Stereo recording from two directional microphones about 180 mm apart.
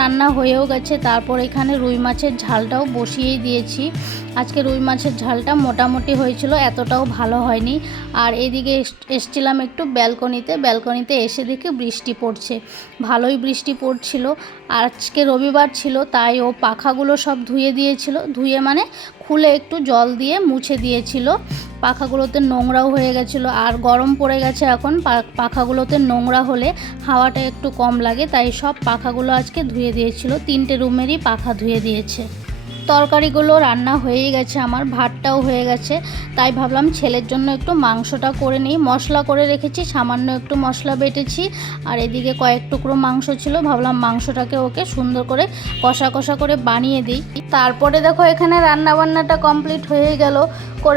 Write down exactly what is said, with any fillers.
রান্না হয়েও গেছে। তারপর এখানে রুই মাছের ঝালটাও বসিয়েই দিয়েছি। আজকে রুই মাছের ঝালটা মোটামুটি হয়েছিল, এতটাও ভালো হয়নি। আর এদিকে এসছিলাম একটু ব্যালকনিতে, ব্যালকনিতে এসে দেখে বৃষ্টি পড়ছে, ভালোই বৃষ্টি পড়ছিল। আর আজকে রবিবার ছিল, তাই ও পাখাগুলো সব ধুয়ে দিয়েছিল, ধুয়ে মানে খুলে একটু জল দিয়ে মুছে দিয়েছিল। পাখাগুলোতে নোংরাও হয়ে গেছিলো, আর গরম পড়ে গেছে এখন, পাখাগুলোতে নোংরা হলে হাওয়াটা একটু কম লাগে, তাই সব পাখাগুলো আজকে ধুয়ে দিয়েছিল। তিনটে রুমেরই পাখা ধুয়ে দিয়েছে। তরকারিগুলো রান্না হয়েই গেছে, আমার ভাতটাও হয়ে গেছে, তাই ভাবলাম ছেলের জন্য একটু মাংসটা করে নিই। মশলা করে রেখেছি, সামান্য একটু মশলা বেটেছি, আর এদিকে কয়েক টুকরো মাংস ছিল, ভাবলাম মাংসটাকে ওকে সুন্দর করে কষা কষা করে বানিয়ে দিই। তারপরে দেখো এখানে রান্না বান্নাটা কমপ্লিট হয়ে গেল। করে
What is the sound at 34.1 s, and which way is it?
A woman's voice, 25° right (ahead or behind).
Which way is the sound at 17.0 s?
25° right (ahead or behind).